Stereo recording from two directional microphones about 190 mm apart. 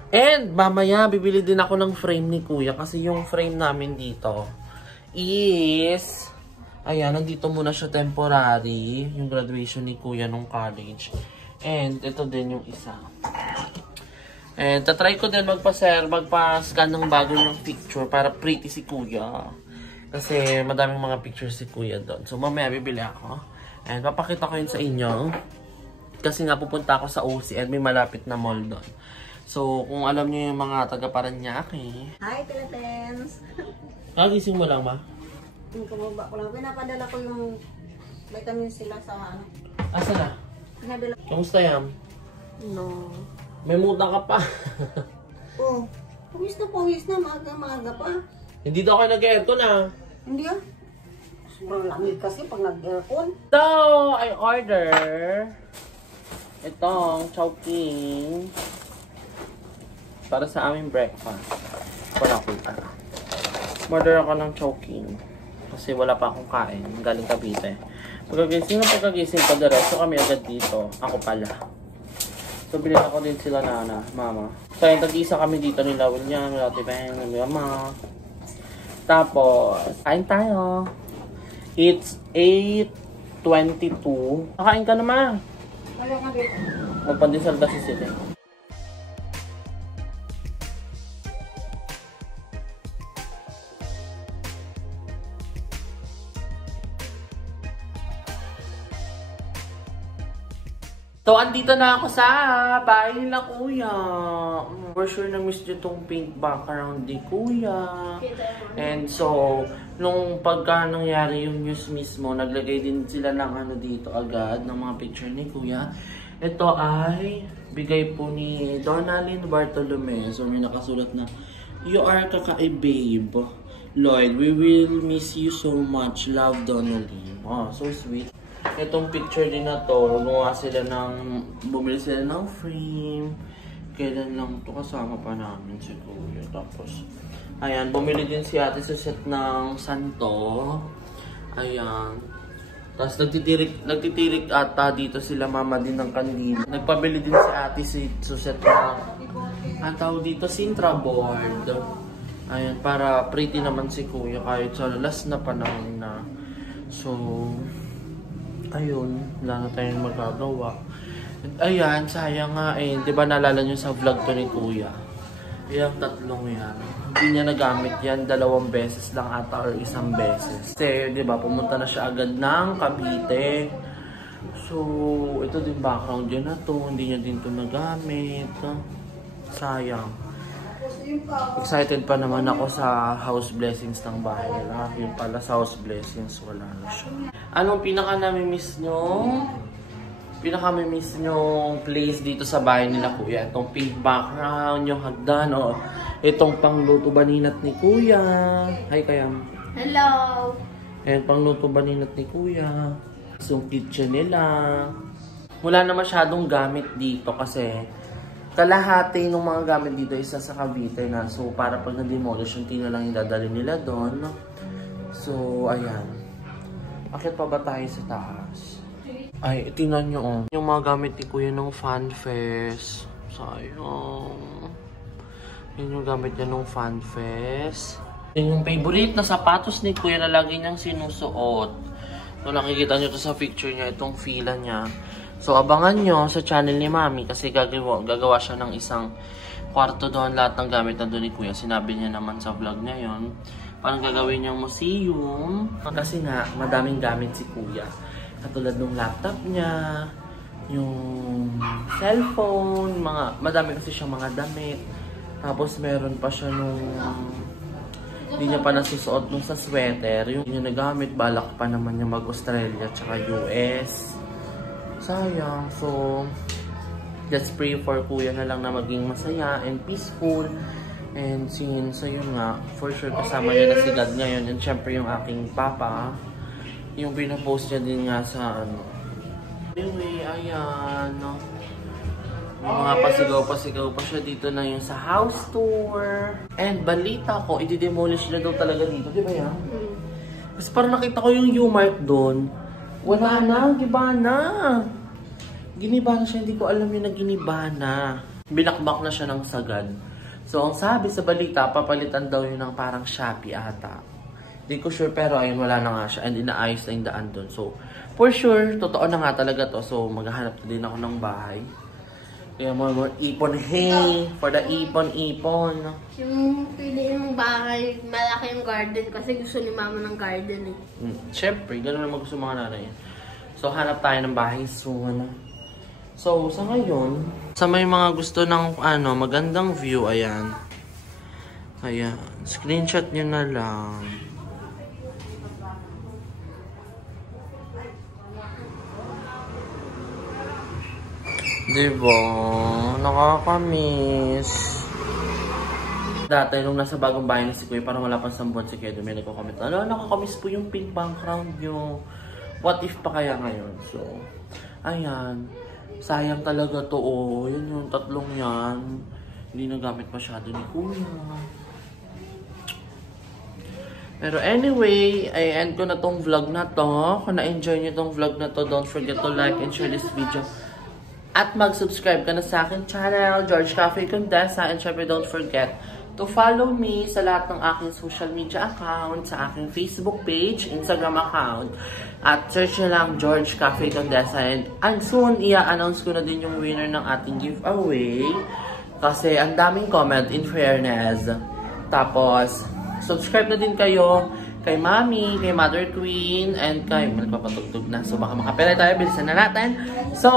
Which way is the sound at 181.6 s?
15° left (ahead or behind).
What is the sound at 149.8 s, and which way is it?
A woman's voice, 15° right (ahead or behind).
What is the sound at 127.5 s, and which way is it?
Speech, 10° left (ahead or behind).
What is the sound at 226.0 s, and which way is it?
Speech, 5° left (ahead or behind).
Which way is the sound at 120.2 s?
30° right (ahead or behind).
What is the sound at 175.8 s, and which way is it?
Speech, 15° left (ahead or behind).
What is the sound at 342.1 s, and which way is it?
Speech, 25° right (ahead or behind).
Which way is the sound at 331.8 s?
5° right (ahead or behind).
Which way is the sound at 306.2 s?
10° left (ahead or behind).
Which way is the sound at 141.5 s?
25° right (ahead or behind).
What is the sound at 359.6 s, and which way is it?
A woman's voice, 5° left (ahead or behind).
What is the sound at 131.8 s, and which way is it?
Speech, 15° right (ahead or behind).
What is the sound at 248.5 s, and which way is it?
A man's voice, 10° left (ahead or behind).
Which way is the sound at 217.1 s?
15° left (ahead or behind).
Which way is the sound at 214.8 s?
15° left (ahead or behind).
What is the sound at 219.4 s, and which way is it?
A man's voice, 10° left (ahead or behind).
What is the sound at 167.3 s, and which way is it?
Speech, centre (ahead or behind).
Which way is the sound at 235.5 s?
15° right (ahead or behind).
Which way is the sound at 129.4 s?
15° left (ahead or behind).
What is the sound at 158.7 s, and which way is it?
A man's voice, 15° left (ahead or behind).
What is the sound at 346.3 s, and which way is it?
Speech, 10° left (ahead or behind).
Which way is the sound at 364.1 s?
5° left (ahead or behind).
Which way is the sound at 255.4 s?
10° left (ahead or behind).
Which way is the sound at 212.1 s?
15° left (ahead or behind).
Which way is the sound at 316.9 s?
10° left (ahead or behind).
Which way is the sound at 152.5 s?
15° right (ahead or behind).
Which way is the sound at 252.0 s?
10° left (ahead or behind).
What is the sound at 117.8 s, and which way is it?
Speech, 10° right (ahead or behind).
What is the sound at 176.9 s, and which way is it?
Speech, 10° right (ahead or behind).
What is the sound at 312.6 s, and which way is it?
A man's voice, 25° left (ahead or behind).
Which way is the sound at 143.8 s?
5° left (ahead or behind).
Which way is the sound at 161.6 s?
5° left (ahead or behind).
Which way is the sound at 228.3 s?
10° right (ahead or behind).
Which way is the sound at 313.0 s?
15° left (ahead or behind).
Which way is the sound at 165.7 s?
10° right (ahead or behind).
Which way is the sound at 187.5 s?
5° right (ahead or behind).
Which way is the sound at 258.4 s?
10° left (ahead or behind).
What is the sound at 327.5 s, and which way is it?
A woman's voice, centre (ahead or behind).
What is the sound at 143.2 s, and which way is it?
A woman's voice, 15° right (ahead or behind).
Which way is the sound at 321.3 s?
Centre (ahead or behind).